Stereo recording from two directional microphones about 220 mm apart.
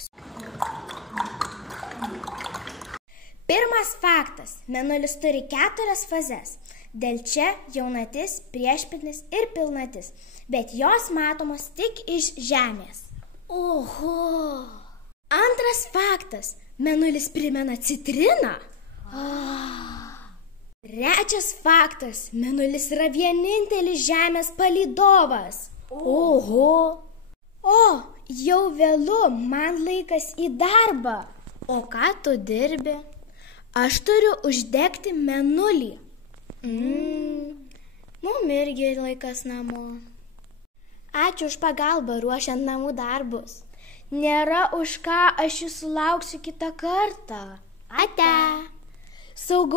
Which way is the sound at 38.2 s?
50° left (ahead or behind).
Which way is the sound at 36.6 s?
55° left (ahead or behind).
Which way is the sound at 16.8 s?
45° left (ahead or behind).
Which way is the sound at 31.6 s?
60° left (ahead or behind).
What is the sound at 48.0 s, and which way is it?
A woman's voice, 40° left (ahead or behind).